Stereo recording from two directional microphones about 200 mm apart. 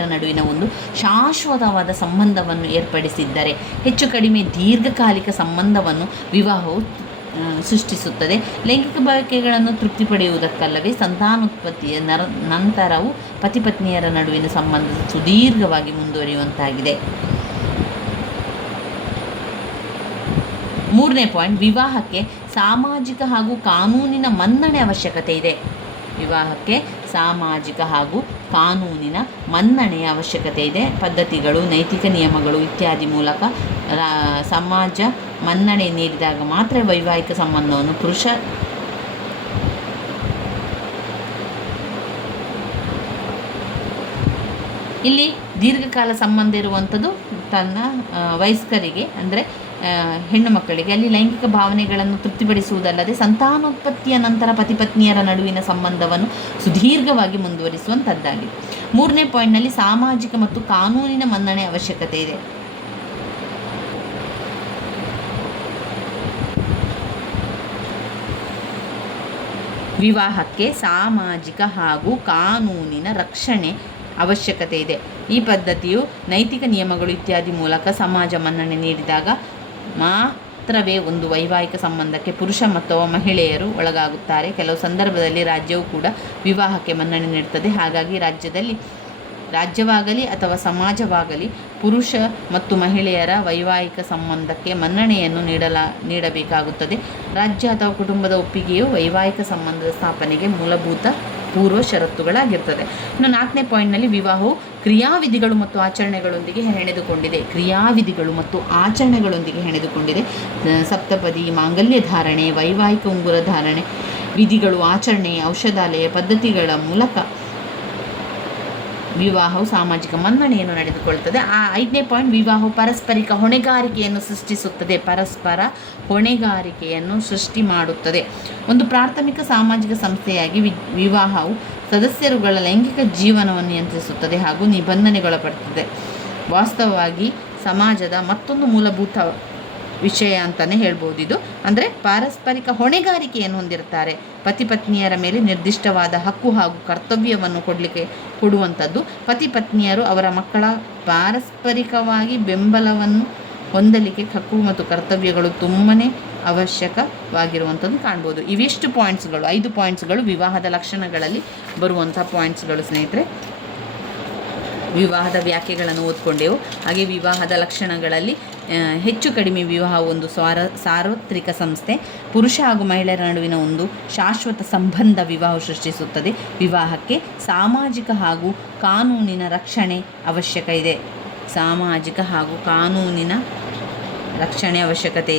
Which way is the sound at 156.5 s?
50° left (ahead or behind).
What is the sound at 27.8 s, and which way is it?
A woman's voice, 30° left (ahead or behind).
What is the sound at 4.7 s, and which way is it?
A woman's voice, 35° left (ahead or behind).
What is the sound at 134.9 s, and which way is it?
A woman's voice, 45° left (ahead or behind).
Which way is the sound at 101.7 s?
55° left (ahead or behind).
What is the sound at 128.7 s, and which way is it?
A woman's voice, 40° left (ahead or behind).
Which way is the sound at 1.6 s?
40° left (ahead or behind).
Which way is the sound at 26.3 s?
45° left (ahead or behind).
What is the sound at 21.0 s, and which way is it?
A woman's voice, 40° left (ahead or behind).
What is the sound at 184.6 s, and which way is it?
Speech, 55° left (ahead or behind).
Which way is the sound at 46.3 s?
40° left (ahead or behind).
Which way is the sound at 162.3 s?
55° left (ahead or behind).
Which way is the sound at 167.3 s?
55° left (ahead or behind).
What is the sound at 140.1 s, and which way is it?
A woman's voice, 55° left (ahead or behind).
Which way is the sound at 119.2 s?
35° left (ahead or behind).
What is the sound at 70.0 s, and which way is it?
A woman's voice, 50° left (ahead or behind).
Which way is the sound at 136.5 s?
45° left (ahead or behind).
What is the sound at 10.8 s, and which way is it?
A woman's voice, 40° left (ahead or behind).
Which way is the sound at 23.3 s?
40° left (ahead or behind).